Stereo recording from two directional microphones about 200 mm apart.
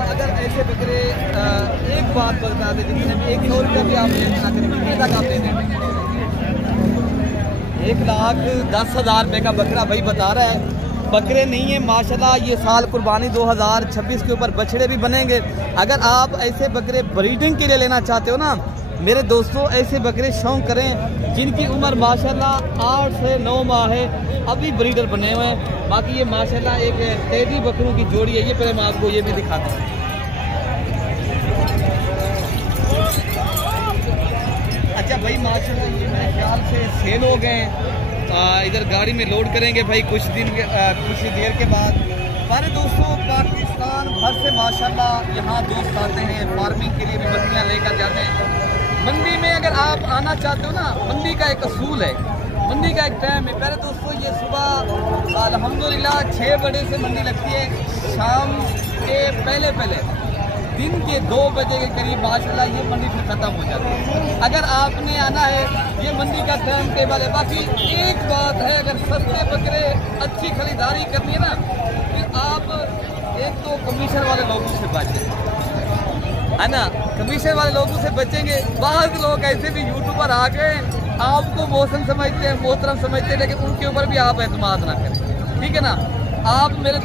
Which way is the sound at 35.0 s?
40° left (ahead or behind).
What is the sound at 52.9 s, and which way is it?
Speech, 5° right (ahead or behind).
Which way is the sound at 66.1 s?
25° left (ahead or behind).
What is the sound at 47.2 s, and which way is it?
Speech, 55° right (ahead or behind).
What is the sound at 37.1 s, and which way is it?
Speech, 40° left (ahead or behind).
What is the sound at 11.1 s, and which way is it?
Speech, 30° right (ahead or behind).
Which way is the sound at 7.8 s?
5° right (ahead or behind).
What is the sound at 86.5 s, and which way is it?
Speech, centre (ahead or behind).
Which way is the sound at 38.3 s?
60° left (ahead or behind).